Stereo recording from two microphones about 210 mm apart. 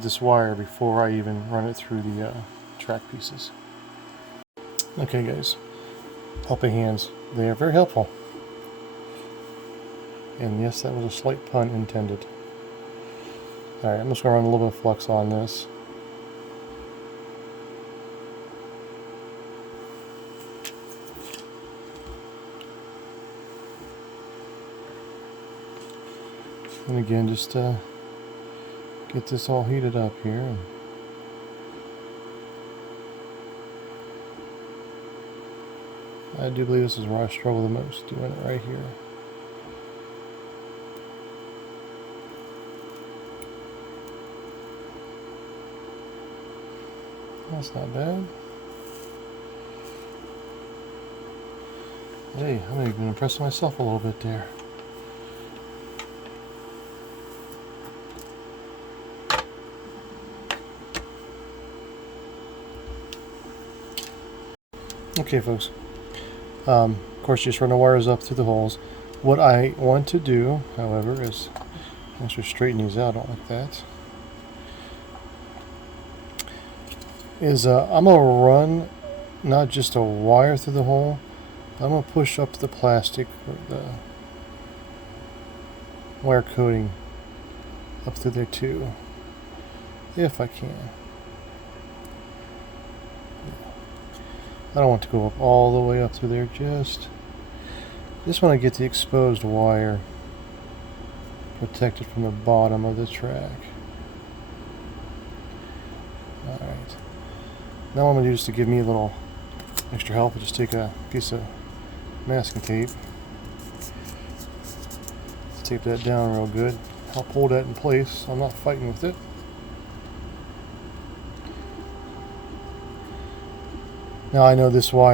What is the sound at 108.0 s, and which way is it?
Speech, 35° right (ahead or behind).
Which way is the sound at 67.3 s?
30° right (ahead or behind).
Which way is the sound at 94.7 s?
35° right (ahead or behind).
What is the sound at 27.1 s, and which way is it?
Speech, 40° right (ahead or behind).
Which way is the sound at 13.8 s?
35° right (ahead or behind).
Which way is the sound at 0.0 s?
30° right (ahead or behind).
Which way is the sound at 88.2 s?
35° right (ahead or behind).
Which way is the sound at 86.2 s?
35° right (ahead or behind).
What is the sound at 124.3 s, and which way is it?
Speech, 35° right (ahead or behind).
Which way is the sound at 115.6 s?
40° right (ahead or behind).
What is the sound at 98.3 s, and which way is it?
Speech, 40° right (ahead or behind).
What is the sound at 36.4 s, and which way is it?
Speech, 40° right (ahead or behind).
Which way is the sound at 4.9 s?
35° right (ahead or behind).